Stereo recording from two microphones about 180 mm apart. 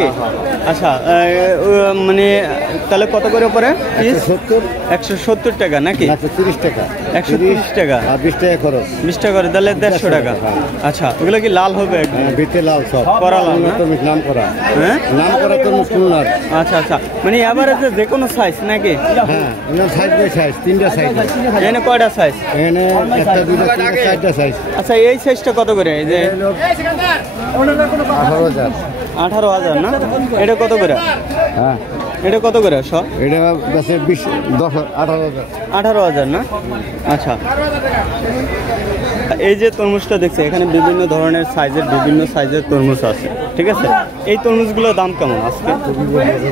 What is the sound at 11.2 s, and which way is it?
Speech, 5° right (ahead or behind).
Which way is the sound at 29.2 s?
25° right (ahead or behind).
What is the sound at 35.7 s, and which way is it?
Speech, 15° right (ahead or behind).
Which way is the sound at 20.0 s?
55° left (ahead or behind).